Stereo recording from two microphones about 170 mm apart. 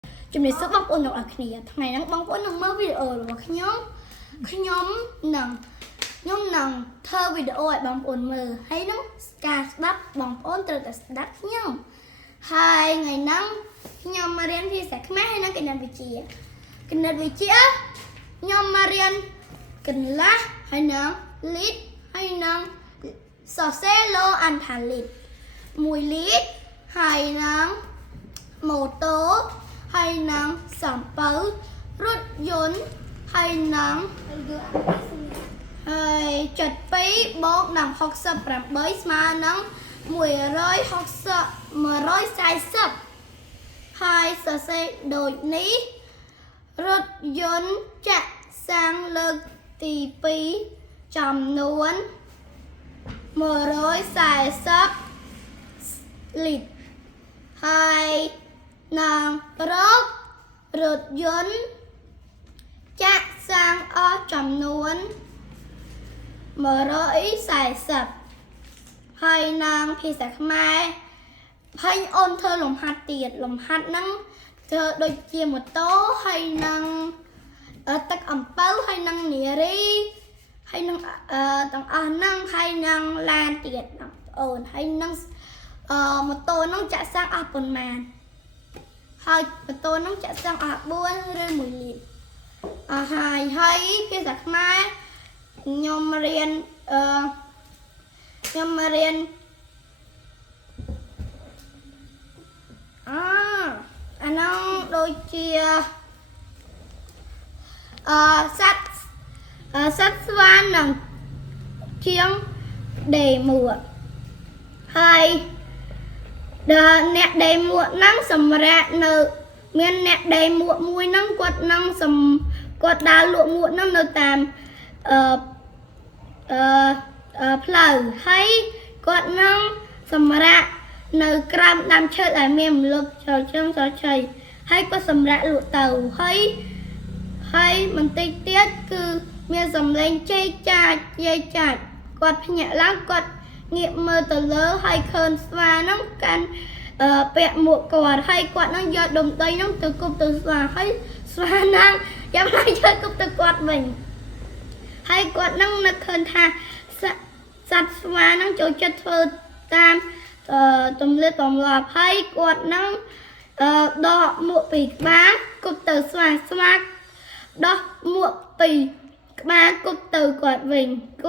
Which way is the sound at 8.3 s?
20° left (ahead or behind).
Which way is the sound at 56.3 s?
15° left (ahead or behind).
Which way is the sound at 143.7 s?
5° left (ahead or behind).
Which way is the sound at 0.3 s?
10° left (ahead or behind).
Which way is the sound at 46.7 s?
15° left (ahead or behind).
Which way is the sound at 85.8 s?
15° left (ahead or behind).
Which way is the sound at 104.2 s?
15° left (ahead or behind).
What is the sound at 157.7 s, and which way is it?
A woman's voice, 5° left (ahead or behind).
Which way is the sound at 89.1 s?
15° left (ahead or behind).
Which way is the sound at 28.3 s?
15° left (ahead or behind).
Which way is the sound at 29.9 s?
15° left (ahead or behind).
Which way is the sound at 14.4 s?
20° left (ahead or behind).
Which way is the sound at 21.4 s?
20° left (ahead or behind).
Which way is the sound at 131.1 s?
5° left (ahead or behind).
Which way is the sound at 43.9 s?
15° left (ahead or behind).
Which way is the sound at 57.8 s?
15° left (ahead or behind).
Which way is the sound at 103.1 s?
15° left (ahead or behind).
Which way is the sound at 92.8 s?
20° left (ahead or behind).